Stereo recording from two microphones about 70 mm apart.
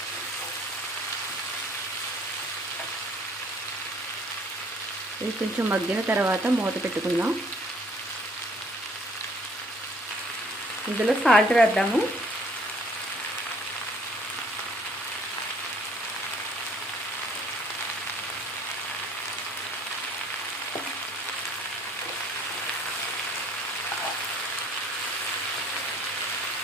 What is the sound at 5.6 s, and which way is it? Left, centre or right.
Speech, right.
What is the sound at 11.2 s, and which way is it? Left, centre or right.
Frying, centre.